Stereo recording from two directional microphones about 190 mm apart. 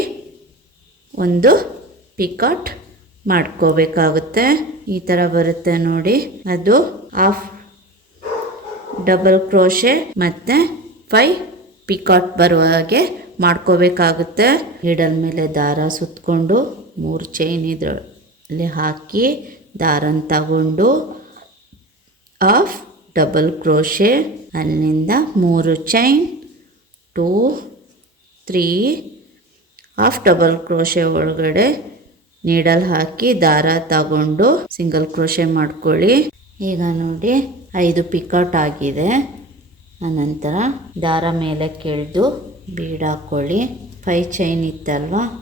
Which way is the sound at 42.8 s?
40° right (ahead or behind).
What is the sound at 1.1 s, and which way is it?
Speech, 50° right (ahead or behind).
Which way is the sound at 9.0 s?
50° right (ahead or behind).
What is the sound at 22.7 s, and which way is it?
A woman's voice, 50° right (ahead or behind).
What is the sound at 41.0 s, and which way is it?
A woman's voice, 25° right (ahead or behind).